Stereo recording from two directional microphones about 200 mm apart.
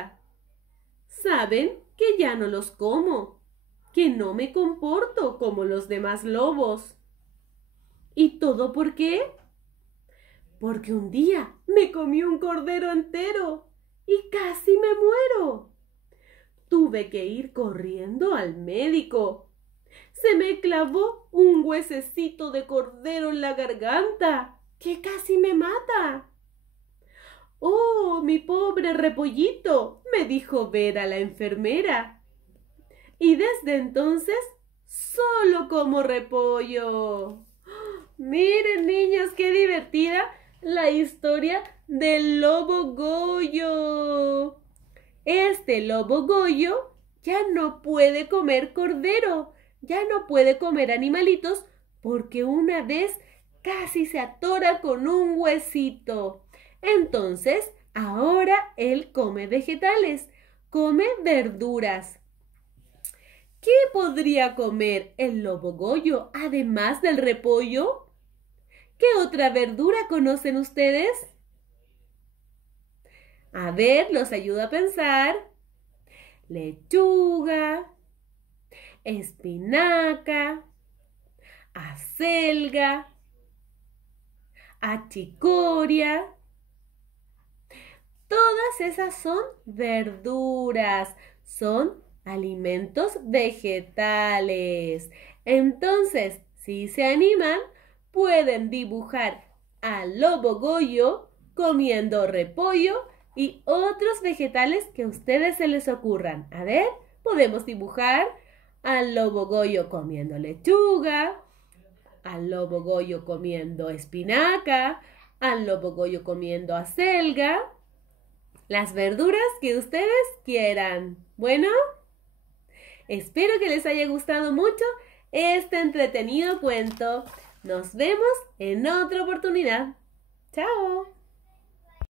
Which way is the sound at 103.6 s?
10° right (ahead or behind).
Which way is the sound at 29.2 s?
5° right (ahead or behind).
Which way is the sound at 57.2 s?
55° right (ahead or behind).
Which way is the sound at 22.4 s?
10° right (ahead or behind).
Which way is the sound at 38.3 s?
40° right (ahead or behind).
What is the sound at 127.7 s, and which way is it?
Speech, 40° right (ahead or behind).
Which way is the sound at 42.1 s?
15° right (ahead or behind).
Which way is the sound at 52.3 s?
55° right (ahead or behind).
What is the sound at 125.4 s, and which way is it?
Speech, 10° right (ahead or behind).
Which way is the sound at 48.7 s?
55° right (ahead or behind).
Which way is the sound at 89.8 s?
10° right (ahead or behind).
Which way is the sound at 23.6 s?
40° right (ahead or behind).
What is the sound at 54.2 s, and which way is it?
A woman's voice, 10° right (ahead or behind).